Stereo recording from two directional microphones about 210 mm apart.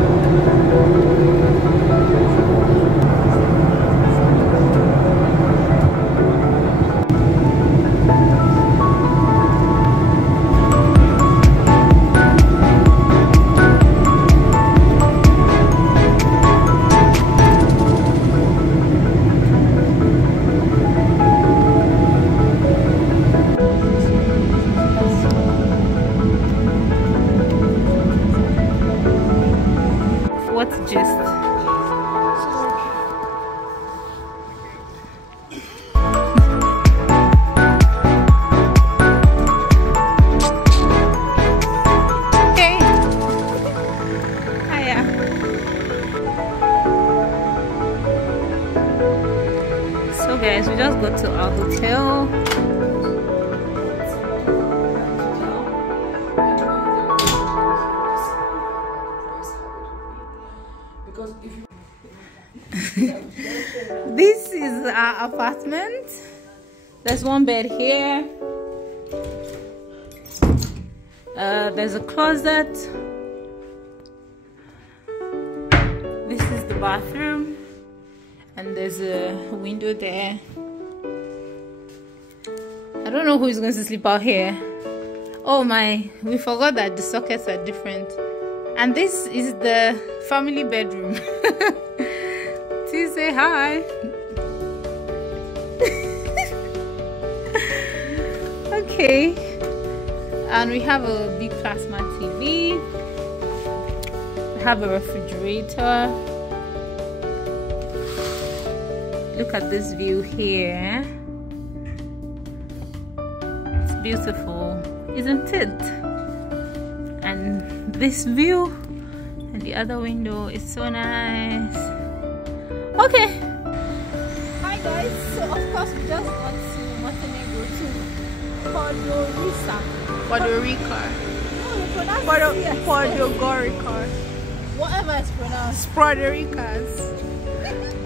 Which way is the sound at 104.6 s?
10° right (ahead or behind).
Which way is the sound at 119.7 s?
5° right (ahead or behind).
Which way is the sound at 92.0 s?
5° right (ahead or behind).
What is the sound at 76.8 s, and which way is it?
Music, 10° right (ahead or behind).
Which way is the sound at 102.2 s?
20° right (ahead or behind).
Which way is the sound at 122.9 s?
20° right (ahead or behind).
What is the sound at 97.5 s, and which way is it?
Music, 10° right (ahead or behind).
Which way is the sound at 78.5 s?
20° right (ahead or behind).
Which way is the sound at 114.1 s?
10° right (ahead or behind).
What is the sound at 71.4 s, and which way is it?
Music, 15° right (ahead or behind).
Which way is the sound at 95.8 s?
5° right (ahead or behind).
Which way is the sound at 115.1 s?
15° right (ahead or behind).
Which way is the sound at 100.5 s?
Centre (ahead or behind).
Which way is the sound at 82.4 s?
15° right (ahead or behind).